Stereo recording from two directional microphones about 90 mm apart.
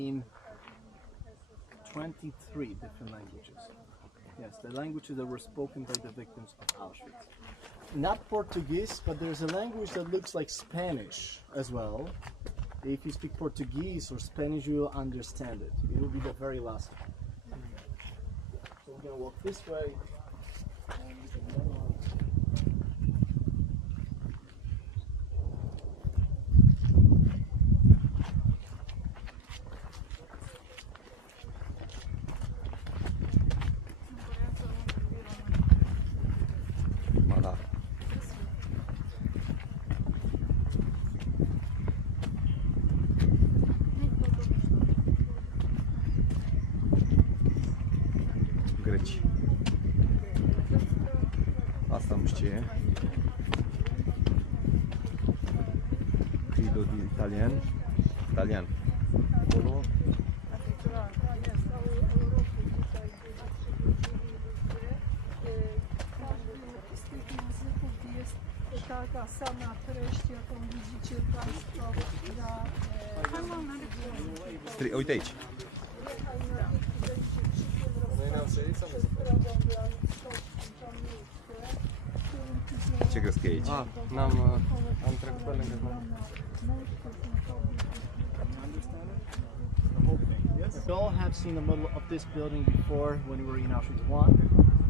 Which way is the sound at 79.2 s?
35° left (ahead or behind).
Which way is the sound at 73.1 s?
10° right (ahead or behind).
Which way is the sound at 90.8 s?
10° right (ahead or behind).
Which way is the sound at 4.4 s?
25° left (ahead or behind).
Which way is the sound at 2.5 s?
10° left (ahead or behind).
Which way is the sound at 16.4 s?
40° right (ahead or behind).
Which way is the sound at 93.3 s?
20° left (ahead or behind).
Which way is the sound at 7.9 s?
40° right (ahead or behind).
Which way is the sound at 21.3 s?
35° right (ahead or behind).